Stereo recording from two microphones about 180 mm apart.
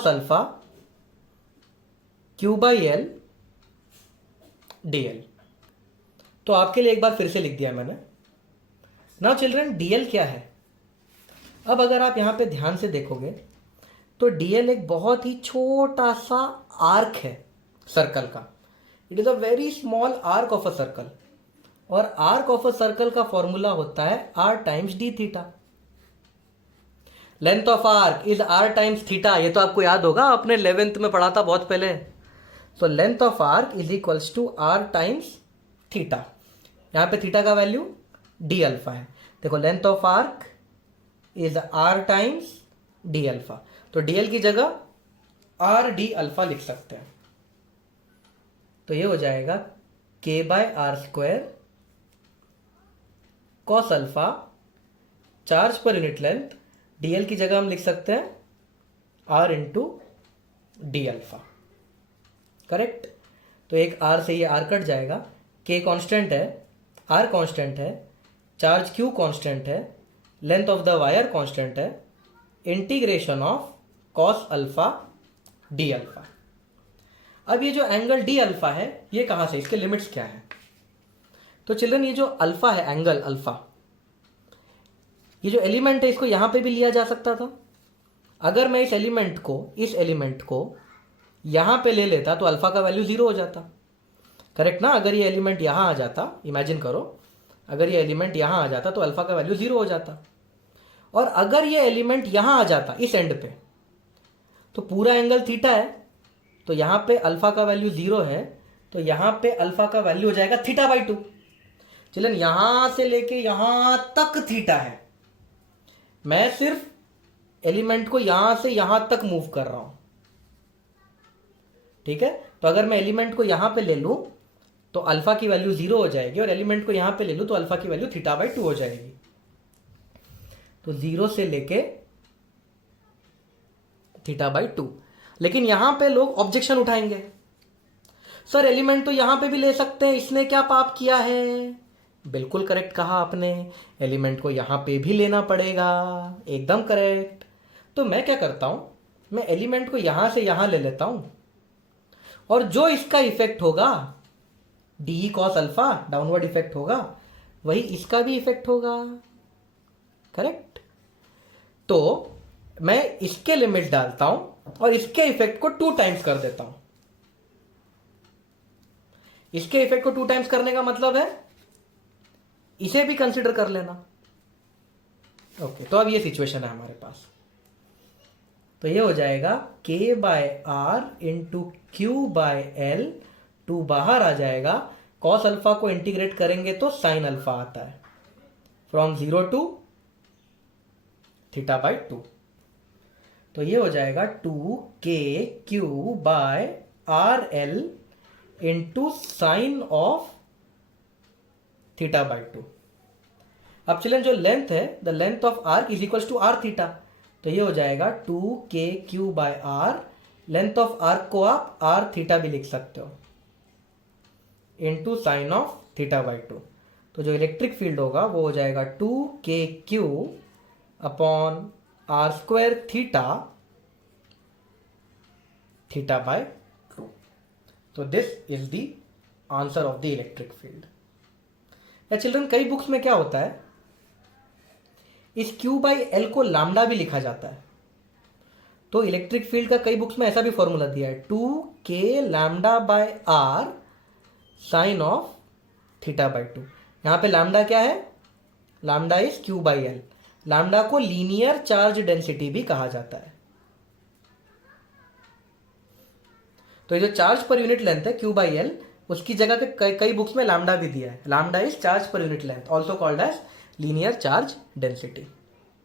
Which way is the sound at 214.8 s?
35° right (ahead or behind).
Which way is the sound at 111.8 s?
30° right (ahead or behind).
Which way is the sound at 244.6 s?
30° right (ahead or behind).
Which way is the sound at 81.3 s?
30° right (ahead or behind).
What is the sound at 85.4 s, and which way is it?
Speech, 30° right (ahead or behind).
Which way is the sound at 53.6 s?
45° right (ahead or behind).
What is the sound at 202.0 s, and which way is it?
Speech, 35° right (ahead or behind).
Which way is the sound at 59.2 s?
45° right (ahead or behind).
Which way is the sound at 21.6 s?
40° right (ahead or behind).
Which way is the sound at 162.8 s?
30° right (ahead or behind).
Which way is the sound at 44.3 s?
25° right (ahead or behind).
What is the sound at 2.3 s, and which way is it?
Speech, 30° right (ahead or behind).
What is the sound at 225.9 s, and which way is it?
Speech, 30° right (ahead or behind).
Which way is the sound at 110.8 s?
40° right (ahead or behind).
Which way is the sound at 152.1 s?
30° right (ahead or behind).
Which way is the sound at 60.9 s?
40° right (ahead or behind).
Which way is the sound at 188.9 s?
40° right (ahead or behind).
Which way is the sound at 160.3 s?
30° right (ahead or behind).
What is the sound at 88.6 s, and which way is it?
Speech, 30° right (ahead or behind).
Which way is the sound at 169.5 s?
30° right (ahead or behind).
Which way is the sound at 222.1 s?
35° right (ahead or behind).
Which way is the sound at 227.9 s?
25° right (ahead or behind).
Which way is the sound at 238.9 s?
35° right (ahead or behind).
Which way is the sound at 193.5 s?
45° right (ahead or behind).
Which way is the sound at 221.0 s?
35° right (ahead or behind).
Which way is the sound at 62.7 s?
35° right (ahead or behind).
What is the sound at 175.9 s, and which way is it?
Speech, 35° right (ahead or behind).